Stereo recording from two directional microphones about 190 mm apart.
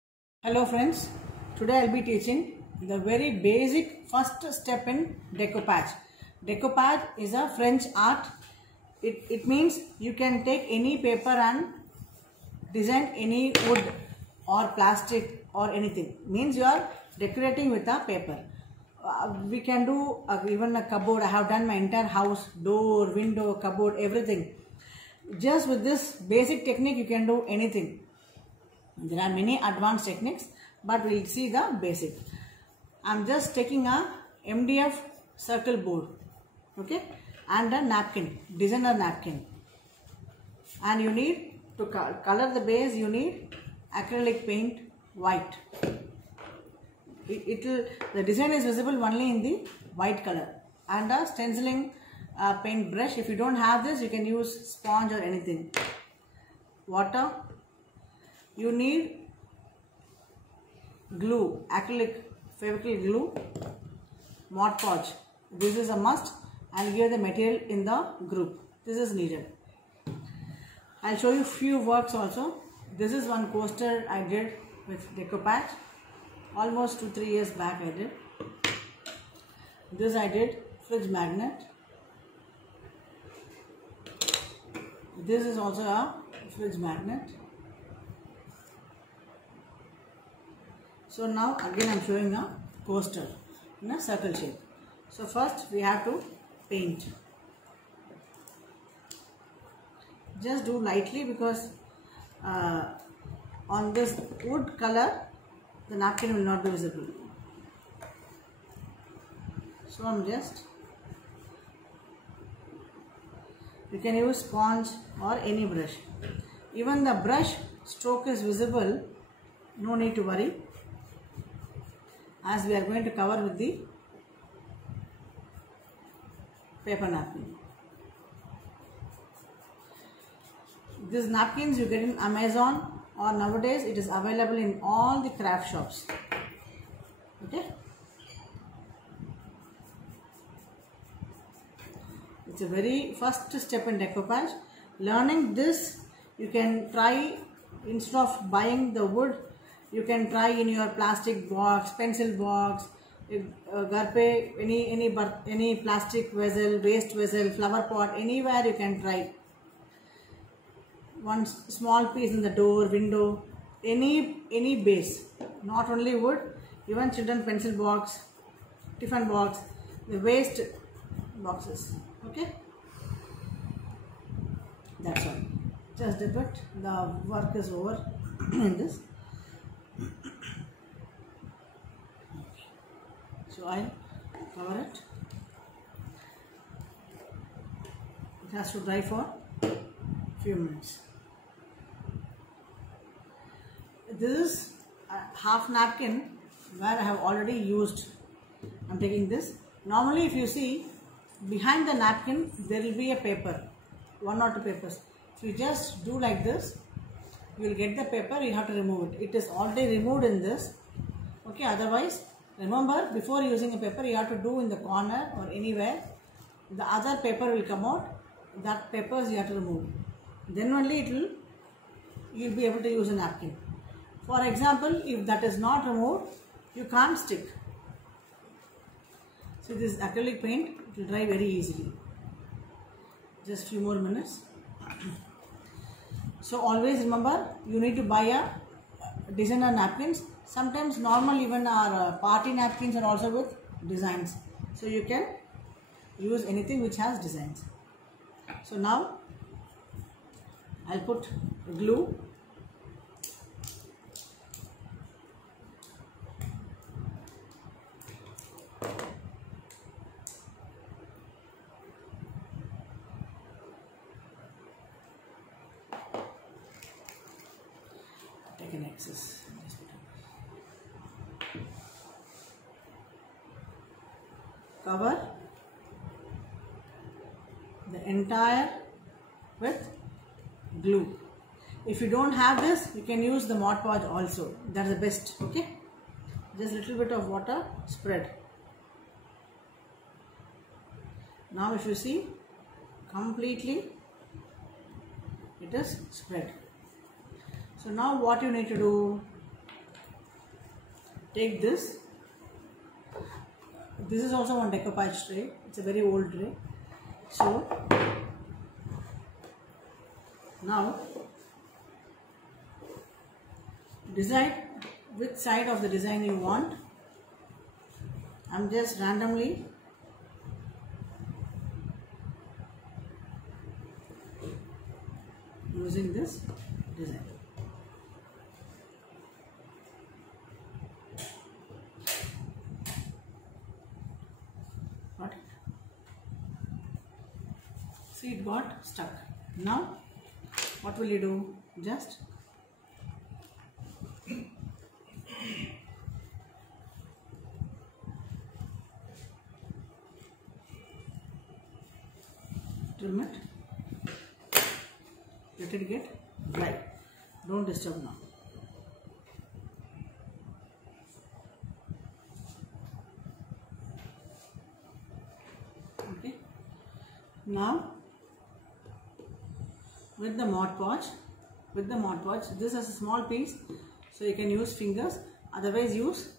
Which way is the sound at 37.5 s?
30° left (ahead or behind).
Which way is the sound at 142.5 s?
30° left (ahead or behind).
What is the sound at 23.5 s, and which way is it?
A woman's voice, 30° left (ahead or behind).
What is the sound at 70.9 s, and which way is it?
Speech, 35° left (ahead or behind).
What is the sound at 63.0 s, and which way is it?
Speech, centre (ahead or behind).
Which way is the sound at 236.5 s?
30° left (ahead or behind).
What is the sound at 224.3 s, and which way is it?
A woman's voice, 35° left (ahead or behind).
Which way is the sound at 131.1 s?
30° left (ahead or behind).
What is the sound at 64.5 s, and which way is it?
A woman's voice, 30° left (ahead or behind).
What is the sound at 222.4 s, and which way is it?
Speech, centre (ahead or behind).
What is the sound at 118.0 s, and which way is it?
A woman's voice, 30° left (ahead or behind).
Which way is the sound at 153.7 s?
30° left (ahead or behind).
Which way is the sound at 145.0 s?
30° left (ahead or behind).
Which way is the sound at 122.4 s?
30° left (ahead or behind).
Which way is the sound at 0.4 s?
30° left (ahead or behind).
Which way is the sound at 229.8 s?
35° left (ahead or behind).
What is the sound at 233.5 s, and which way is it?
A woman's voice, 35° left (ahead or behind).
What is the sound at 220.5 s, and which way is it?
A woman's voice, 30° left (ahead or behind).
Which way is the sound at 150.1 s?
30° left (ahead or behind).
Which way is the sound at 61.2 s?
30° left (ahead or behind).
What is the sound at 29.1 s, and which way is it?
A woman's voice, 30° left (ahead or behind).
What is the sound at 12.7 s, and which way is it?
A man's voice, 30° left (ahead or behind).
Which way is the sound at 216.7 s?
35° left (ahead or behind).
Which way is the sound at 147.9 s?
30° left (ahead or behind).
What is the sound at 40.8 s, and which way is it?
A woman's voice, 30° left (ahead or behind).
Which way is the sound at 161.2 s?
30° left (ahead or behind).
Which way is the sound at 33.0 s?
35° left (ahead or behind).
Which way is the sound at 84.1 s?
5° right (ahead or behind).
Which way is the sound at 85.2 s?
30° left (ahead or behind).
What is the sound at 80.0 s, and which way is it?
Speech, 30° left (ahead or behind).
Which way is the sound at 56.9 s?
35° left (ahead or behind).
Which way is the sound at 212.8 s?
35° left (ahead or behind).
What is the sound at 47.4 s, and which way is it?
A woman's voice, 30° left (ahead or behind).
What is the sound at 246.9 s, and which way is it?
A woman's voice, 30° left (ahead or behind).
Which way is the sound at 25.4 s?
30° left (ahead or behind).